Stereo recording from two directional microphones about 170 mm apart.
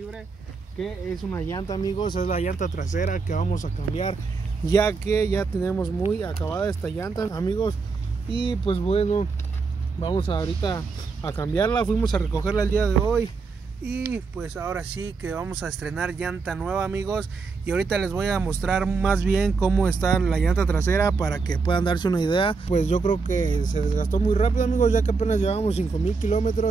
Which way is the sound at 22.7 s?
45° left (ahead or behind).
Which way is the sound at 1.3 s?
20° left (ahead or behind).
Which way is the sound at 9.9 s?
30° left (ahead or behind).